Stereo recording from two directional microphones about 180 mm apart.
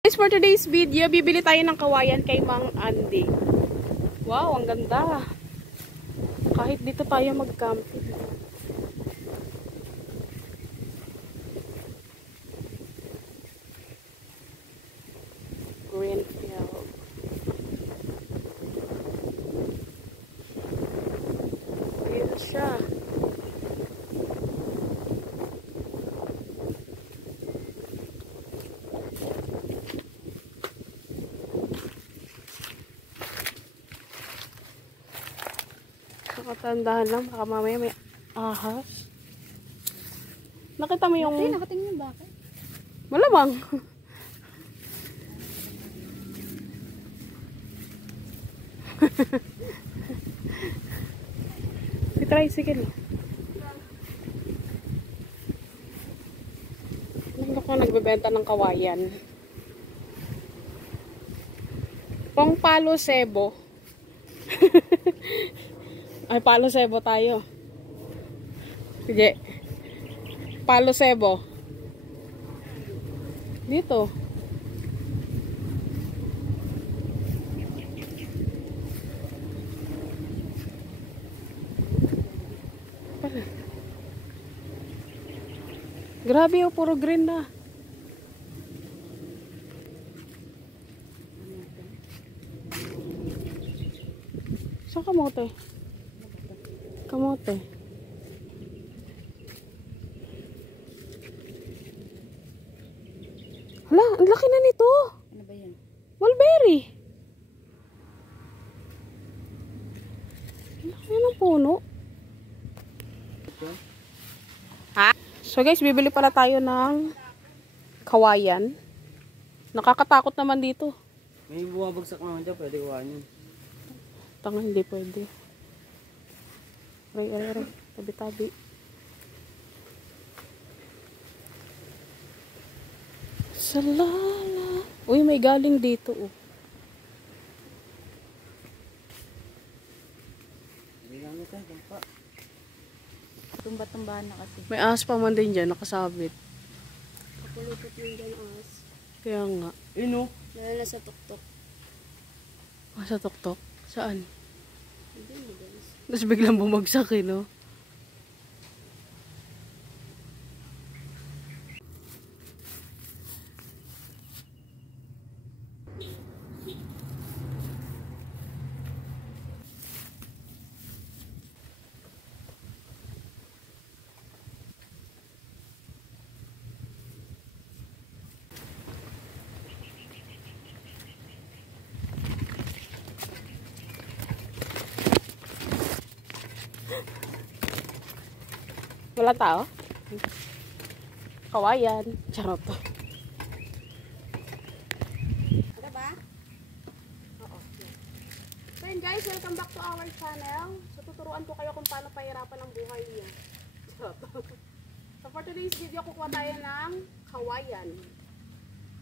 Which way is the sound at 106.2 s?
10° left (ahead or behind).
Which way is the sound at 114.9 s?
5° left (ahead or behind).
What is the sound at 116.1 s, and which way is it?
Speech, 15° left (ahead or behind).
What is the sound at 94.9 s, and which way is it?
Speech, 25° left (ahead or behind).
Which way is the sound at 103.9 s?
20° left (ahead or behind).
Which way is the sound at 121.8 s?
25° right (ahead or behind).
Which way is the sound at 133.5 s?
25° left (ahead or behind).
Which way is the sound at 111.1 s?
5° left (ahead or behind).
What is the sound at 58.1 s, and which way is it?
A woman's voice, 25° left (ahead or behind).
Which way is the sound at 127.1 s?
15° left (ahead or behind).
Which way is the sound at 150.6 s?
45° right (ahead or behind).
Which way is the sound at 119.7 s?
20° left (ahead or behind).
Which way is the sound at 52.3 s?
10° left (ahead or behind).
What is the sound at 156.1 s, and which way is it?
Speech, 5° right (ahead or behind).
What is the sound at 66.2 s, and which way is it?
A woman's voice, 35° left (ahead or behind).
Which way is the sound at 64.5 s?
15° left (ahead or behind).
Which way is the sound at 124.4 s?
25° left (ahead or behind).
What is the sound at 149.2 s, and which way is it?
Speech, 5° left (ahead or behind).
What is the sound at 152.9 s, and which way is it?
Speech, centre (ahead or behind).